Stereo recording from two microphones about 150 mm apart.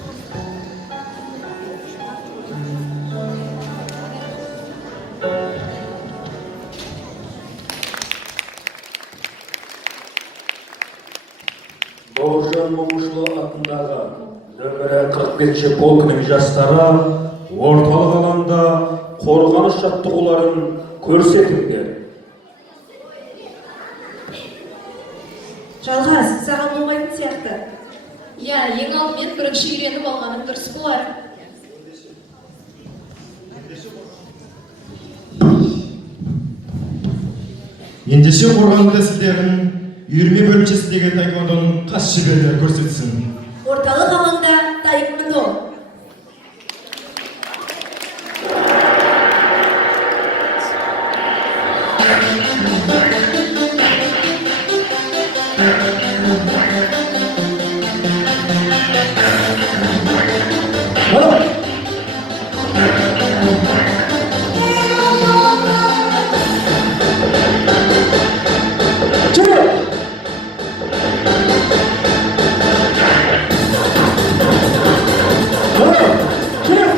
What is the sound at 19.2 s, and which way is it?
A woman's voice, 35° right (ahead or behind).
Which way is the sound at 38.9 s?
35° right (ahead or behind).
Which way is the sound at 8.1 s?
45° right (ahead or behind).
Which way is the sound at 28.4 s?
35° right (ahead or behind).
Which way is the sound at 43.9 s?
35° right (ahead or behind).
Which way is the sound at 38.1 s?
35° right (ahead or behind).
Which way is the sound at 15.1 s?
35° right (ahead or behind).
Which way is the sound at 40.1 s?
35° right (ahead or behind).